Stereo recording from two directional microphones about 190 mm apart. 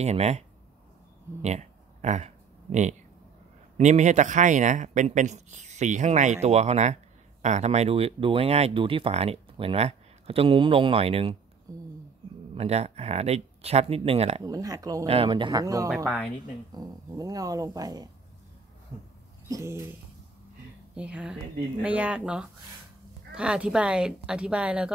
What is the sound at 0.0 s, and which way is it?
Speech, 35° right (ahead or behind).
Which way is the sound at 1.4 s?
35° right (ahead or behind).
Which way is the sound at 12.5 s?
30° right (ahead or behind).